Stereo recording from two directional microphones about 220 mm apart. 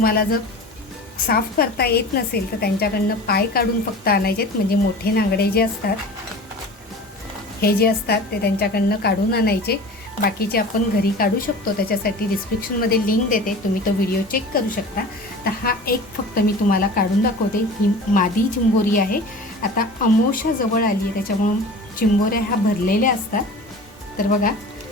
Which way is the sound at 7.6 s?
45° left (ahead or behind).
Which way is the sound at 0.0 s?
40° left (ahead or behind).